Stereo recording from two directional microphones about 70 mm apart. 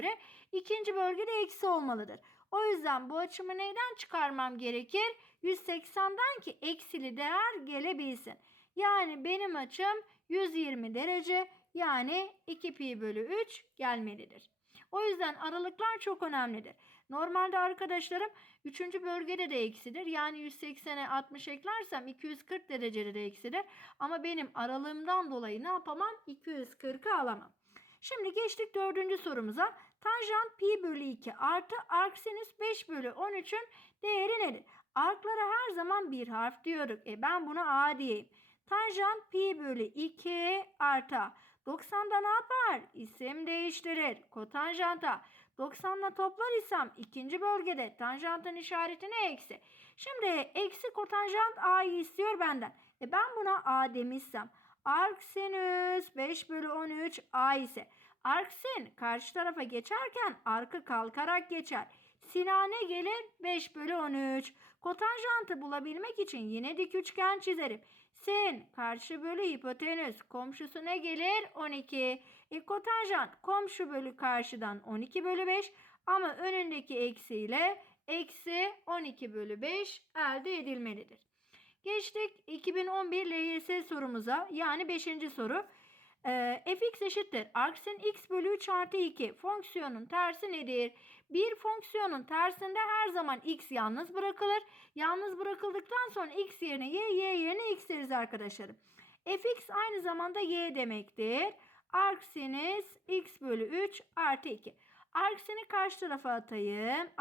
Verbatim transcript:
İkinci bölgede eksi olmalıdır. O yüzden bu açımı neyden çıkarmam gerekir? yüz seksenden ki eksili değer gelebilsin. Yani benim açım yüz yirmi derece, yani iki pi bölü üç gelmelidir. O yüzden aralıklar çok önemlidir. Normalde arkadaşlarım üçüncü bölgede de eksidir. Yani yüz seksene altmış eklersem iki yüz kırk derecede de eksidir. Ama benim aralığımdan dolayı ne yapamam? iki yüz kırkı alamam. Şimdi geçtik dördüncü sorumuza. Tanjant pi bölü iki artı arksinüs beş bölü on üçün değeri nedir? Arklara her zaman bir harf diyorduk. E ben buna A diyeyim. Tanjant pi bölü iki artı doksanda ne yapar? İsim değiştirir. Kotanjanta. doksanla toplar isem ikinci bölgede tanjantın işareti ne? Eksi. Şimdi eksi kotanjant A'yı istiyor benden. E ben buna A demişsem arksinüs beş bölü on üç A ise arksin karşı tarafa geçerken arkı kalkarak geçer. Sin'a ne gelir? beş bölü on üç. Kotanjantı bulabilmek için yine dik üçgen çizerim. Sin karşı bölü hipotenüs komşusu ne gelir? on iki. E kotanjant komşu bölü karşıdan on iki bölü beş ama önündeki eksiyle eksi on iki bölü beş elde edilmelidir. Geçtik iki bin on bir L Y S sorumuza, yani beşinci soru. Ee, fx eşittir arksin x bölü üç artı iki fonksiyonun tersi nedir? Bir fonksiyonun tersinde her zaman x yalnız bırakılır. Yalnız bırakıldıktan sonra x yerine y, y yerine x deriz arkadaşlarım. Fx aynı zamanda y demektir. Arksinüs x bölü üç artı iki. Arksini karşı tarafa atayım.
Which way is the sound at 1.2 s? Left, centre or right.
Left.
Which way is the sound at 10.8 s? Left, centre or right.
Left.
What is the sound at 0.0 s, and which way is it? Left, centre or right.
Speech, left.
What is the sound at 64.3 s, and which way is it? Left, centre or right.
Speech, left.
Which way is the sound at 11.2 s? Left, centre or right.
Left.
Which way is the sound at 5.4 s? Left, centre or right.
Left.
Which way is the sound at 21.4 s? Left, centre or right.
Centre.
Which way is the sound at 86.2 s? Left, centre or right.
Left.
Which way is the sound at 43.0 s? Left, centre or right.
Left.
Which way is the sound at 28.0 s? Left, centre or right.
Left.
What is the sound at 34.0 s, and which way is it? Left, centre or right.
A woman's voice, left.